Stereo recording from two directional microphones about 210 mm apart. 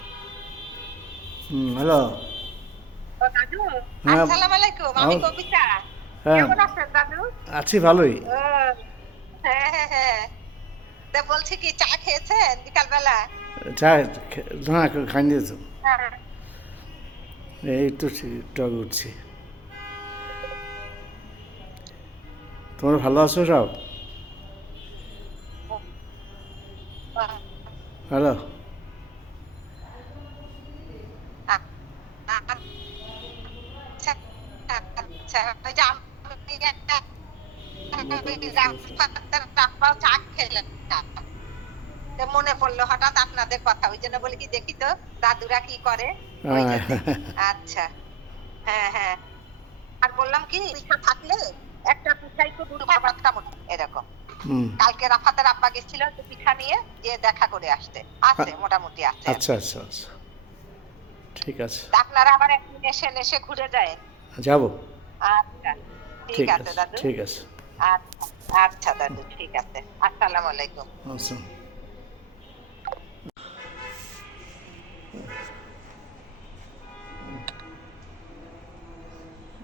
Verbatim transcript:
হুম hello দাদু আসসালামু আলাইকুম আমি কবিতা কেমন আছেন দাদু আছি ভালোই হ্যাঁ হ্যাঁ হ্যাঁ তা বলছি কি চা খেয়েছেন বিকাল বেলা চা হ্যাঁ খাই নিয়েছো হ্যাঁ এই তো টক উঠছি তোমরা ভালো আছো সব হ্যালো মনে পড়লো হঠাৎ আপনাদের কথা ওই জন্য বলি কি দেখি তো দাদুরা কি করে আচ্ছা হ্যাঁ হ্যাঁ আর বললাম কি পিঠা থাকলে একটা পিঠাই তো দুটো ভাতটা মতো এরকম কালকে রাফাতের আব্বা গেছিল তো পিঠা নিয়ে যে দেখা করে আসতে আছে মোটামুটি আছে আচ্ছা আচ্ছা আচ্ছা ঠিক আছে আপনারা আবার একদিন এসে এসে ঘুরে যায় যাব আচ্ছা ঠিক আছে দাদু ঠিক আছে আচ্ছা আচ্ছা দাদু ঠিক আছে আসসালামু আলাইকুম আসসালাম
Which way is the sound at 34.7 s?
45° right (ahead or behind).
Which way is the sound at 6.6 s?
45° right (ahead or behind).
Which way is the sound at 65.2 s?
45° right (ahead or behind).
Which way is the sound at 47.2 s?
45° right (ahead or behind).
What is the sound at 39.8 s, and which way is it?
Telephone, 50° right (ahead or behind).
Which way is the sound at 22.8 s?
5° right (ahead or behind).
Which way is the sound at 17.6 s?
5° right (ahead or behind).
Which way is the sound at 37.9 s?
45° right (ahead or behind).